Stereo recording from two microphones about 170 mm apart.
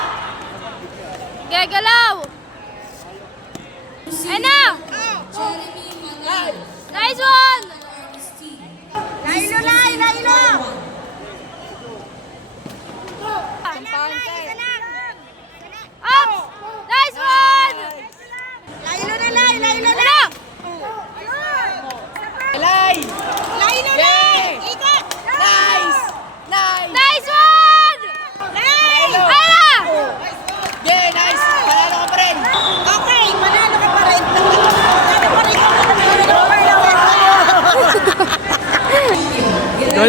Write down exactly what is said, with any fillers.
Gagalaw! Ano? Nice one! Lailo, Lai! Lailo! Up! Nice one! Lailo na, Lai! Lailo na! Lai! Lailo na! Ikot! Nice! Nice! Nice one! Lai! Ala! Yeah, nice! Panalo ka pa rin! Okay, panalo ka pa rin! Panalo pa rin!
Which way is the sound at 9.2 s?
50° right (ahead or behind).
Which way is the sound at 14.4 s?
45° right (ahead or behind).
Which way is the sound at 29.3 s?
Centre (ahead or behind).